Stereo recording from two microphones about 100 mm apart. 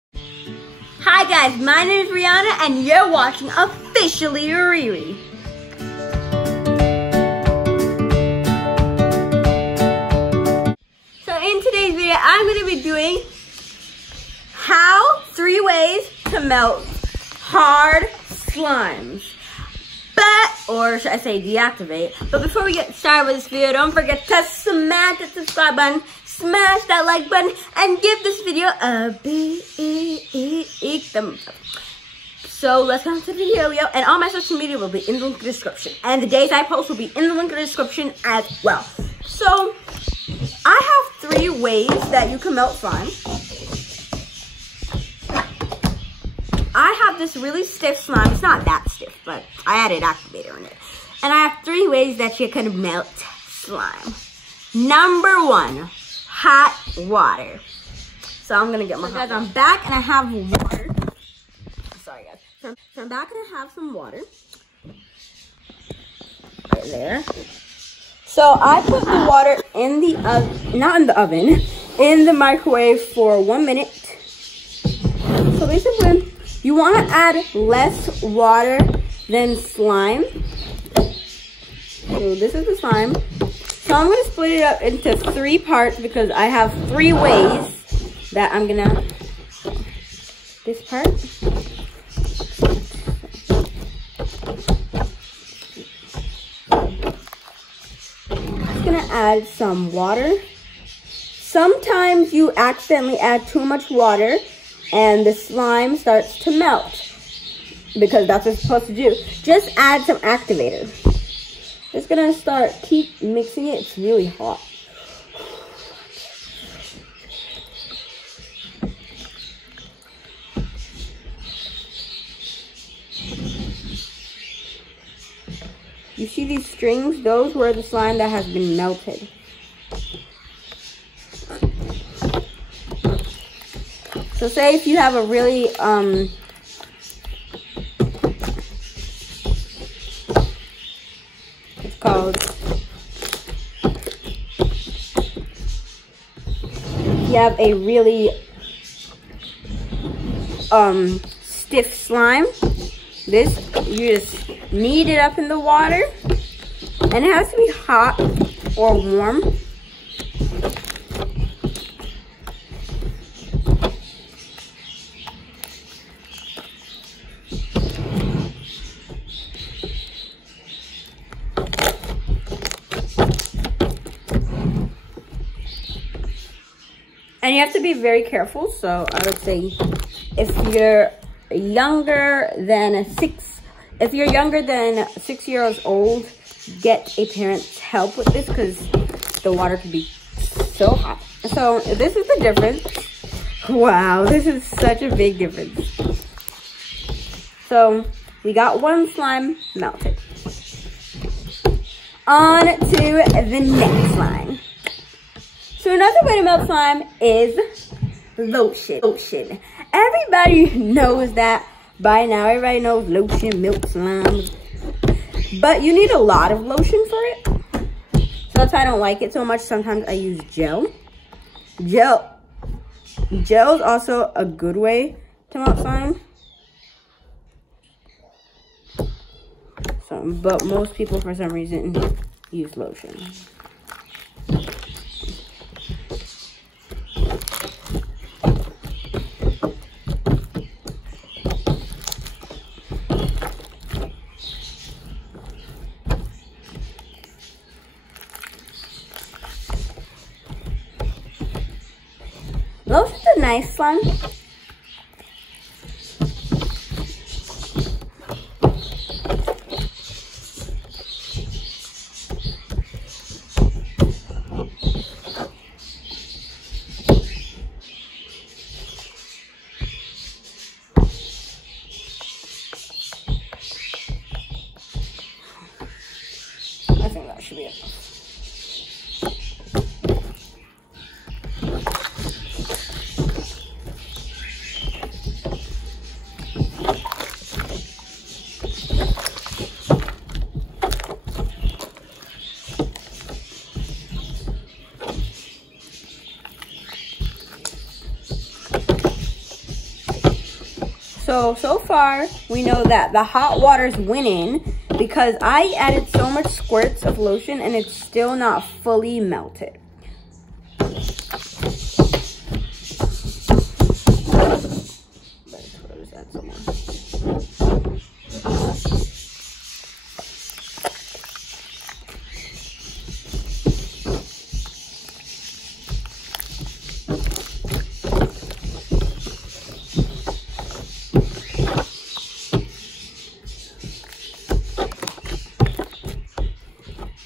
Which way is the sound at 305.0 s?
15° right (ahead or behind).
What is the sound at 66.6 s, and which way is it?
Speech, centre (ahead or behind).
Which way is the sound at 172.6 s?
25° right (ahead or behind).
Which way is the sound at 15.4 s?
25° right (ahead or behind).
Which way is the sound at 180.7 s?
Centre (ahead or behind).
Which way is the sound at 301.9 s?
Centre (ahead or behind).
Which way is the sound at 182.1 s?
Centre (ahead or behind).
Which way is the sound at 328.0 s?
Centre (ahead or behind).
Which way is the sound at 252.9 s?
15° right (ahead or behind).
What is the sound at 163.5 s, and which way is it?
Vehicle, 15° left (ahead or behind).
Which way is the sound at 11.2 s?
15° right (ahead or behind).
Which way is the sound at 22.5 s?
5° right (ahead or behind).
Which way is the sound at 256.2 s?
Centre (ahead or behind).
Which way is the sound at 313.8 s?
25° left (ahead or behind).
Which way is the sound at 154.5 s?
15° left (ahead or behind).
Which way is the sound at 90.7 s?
5° right (ahead or behind).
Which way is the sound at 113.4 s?
20° left (ahead or behind).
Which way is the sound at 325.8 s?
Centre (ahead or behind).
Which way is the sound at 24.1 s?
20° right (ahead or behind).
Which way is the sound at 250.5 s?
Centre (ahead or behind).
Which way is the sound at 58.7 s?
25° right (ahead or behind).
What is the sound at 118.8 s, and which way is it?
Rodents, 25° left (ahead or behind).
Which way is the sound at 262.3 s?
20° left (ahead or behind).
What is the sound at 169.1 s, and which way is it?
Beatboxing, 25° left (ahead or behind).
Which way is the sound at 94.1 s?
10° left (ahead or behind).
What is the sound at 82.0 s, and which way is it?
Speech, centre (ahead or behind).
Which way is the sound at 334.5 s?
Centre (ahead or behind).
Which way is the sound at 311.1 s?
5° right (ahead or behind).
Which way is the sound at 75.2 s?
Centre (ahead or behind).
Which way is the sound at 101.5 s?
Centre (ahead or behind).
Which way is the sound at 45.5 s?
25° right (ahead or behind).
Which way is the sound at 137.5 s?
10° left (ahead or behind).